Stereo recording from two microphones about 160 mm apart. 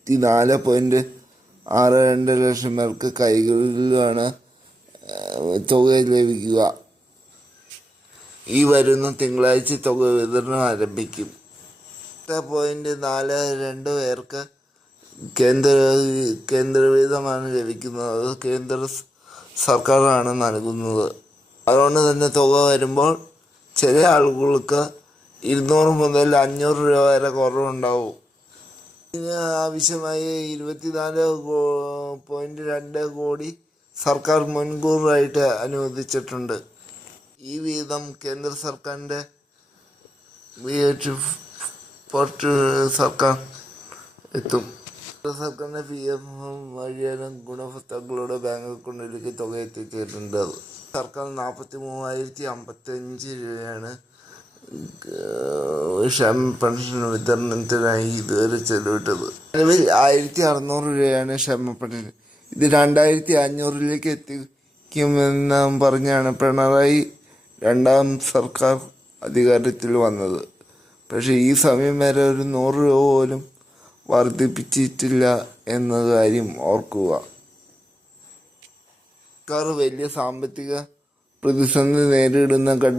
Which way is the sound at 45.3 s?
20° right (ahead or behind).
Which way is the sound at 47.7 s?
Centre (ahead or behind).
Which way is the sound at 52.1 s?
20° right (ahead or behind).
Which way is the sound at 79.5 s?
Centre (ahead or behind).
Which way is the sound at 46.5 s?
10° right (ahead or behind).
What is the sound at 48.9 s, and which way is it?
Speech, 25° right (ahead or behind).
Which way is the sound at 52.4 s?
5° left (ahead or behind).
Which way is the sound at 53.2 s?
20° right (ahead or behind).